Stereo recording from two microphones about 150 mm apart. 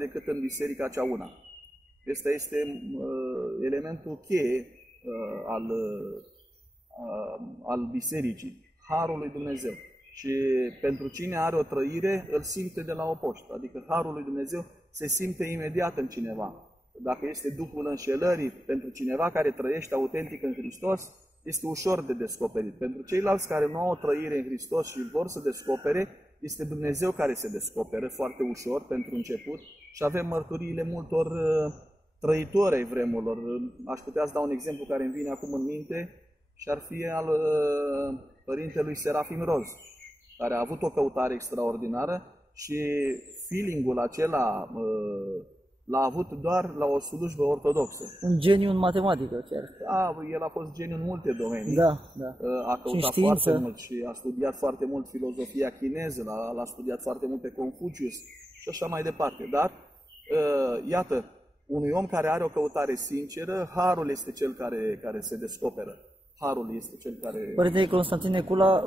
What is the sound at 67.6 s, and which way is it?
A man's voice, 35° right (ahead or behind).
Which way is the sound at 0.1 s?
Centre (ahead or behind).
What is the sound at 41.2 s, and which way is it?
A man's voice, 20° right (ahead or behind).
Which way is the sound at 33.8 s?
20° right (ahead or behind).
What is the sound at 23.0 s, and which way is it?
A man's voice, 20° right (ahead or behind).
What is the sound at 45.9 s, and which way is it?
A man's voice, 20° right (ahead or behind).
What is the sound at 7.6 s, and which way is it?
A man's voice, 20° right (ahead or behind).